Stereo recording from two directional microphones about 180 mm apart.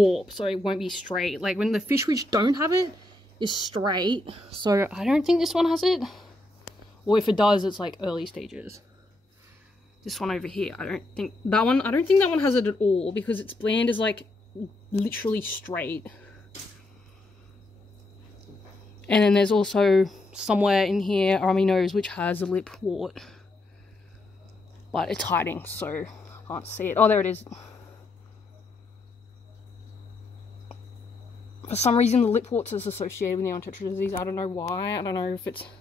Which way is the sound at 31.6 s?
35° left (ahead or behind).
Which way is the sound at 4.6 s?
15° right (ahead or behind).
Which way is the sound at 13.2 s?
10° left (ahead or behind).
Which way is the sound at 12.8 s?
35° left (ahead or behind).